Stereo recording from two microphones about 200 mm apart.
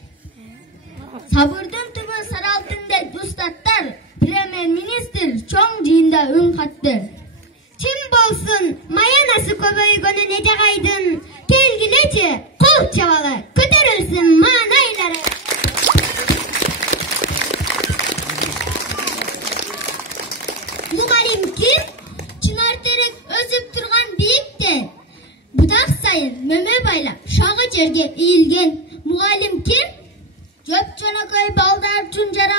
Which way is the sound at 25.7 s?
65° left (ahead or behind).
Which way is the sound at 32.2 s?
60° left (ahead or behind).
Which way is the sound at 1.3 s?
75° left (ahead or behind).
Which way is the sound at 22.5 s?
65° left (ahead or behind).